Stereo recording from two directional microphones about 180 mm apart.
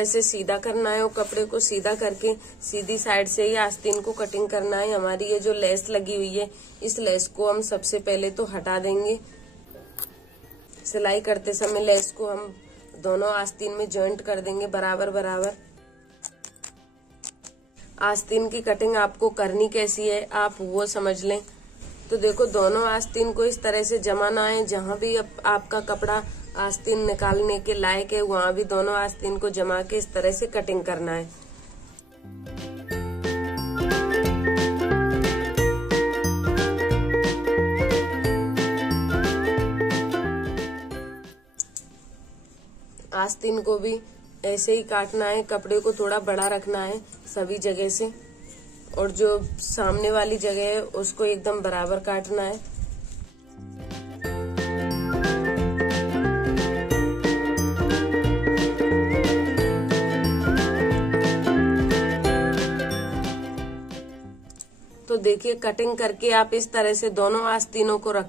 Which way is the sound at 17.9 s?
10° left (ahead or behind).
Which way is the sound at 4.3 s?
15° left (ahead or behind).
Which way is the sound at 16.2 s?
10° left (ahead or behind).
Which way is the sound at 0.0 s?
15° left (ahead or behind).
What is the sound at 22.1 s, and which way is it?
A woman's voice, 15° left (ahead or behind).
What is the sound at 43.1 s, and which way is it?
Speech, 15° left (ahead or behind).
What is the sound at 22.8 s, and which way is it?
Speech, 15° left (ahead or behind).